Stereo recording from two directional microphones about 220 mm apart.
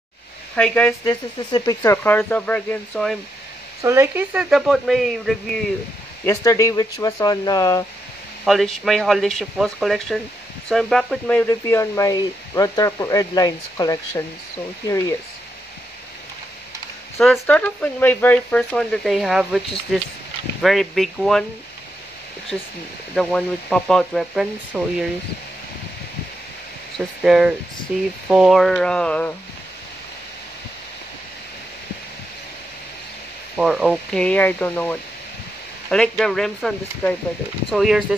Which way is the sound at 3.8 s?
10° right (ahead or behind).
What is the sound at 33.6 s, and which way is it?
Speech, centre (ahead or behind).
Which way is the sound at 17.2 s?
5° left (ahead or behind).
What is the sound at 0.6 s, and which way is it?
Speech, 5° left (ahead or behind).